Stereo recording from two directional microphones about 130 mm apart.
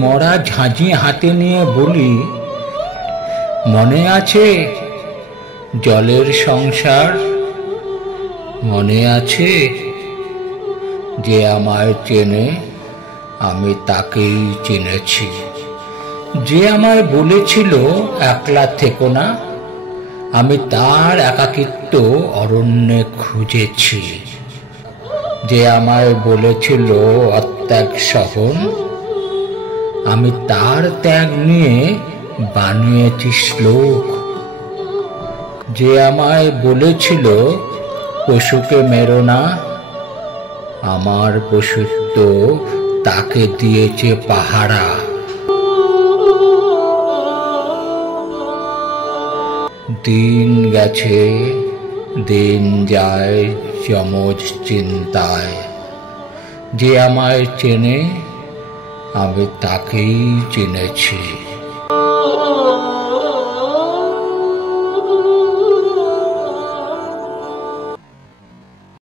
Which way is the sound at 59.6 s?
90° right.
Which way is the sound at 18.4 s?
90° right.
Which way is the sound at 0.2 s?
90° right.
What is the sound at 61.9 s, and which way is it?
Music, 45° left (ahead or behind).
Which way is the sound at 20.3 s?
90° right.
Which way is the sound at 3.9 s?
90° right.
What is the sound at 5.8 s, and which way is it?
Speech, 85° right.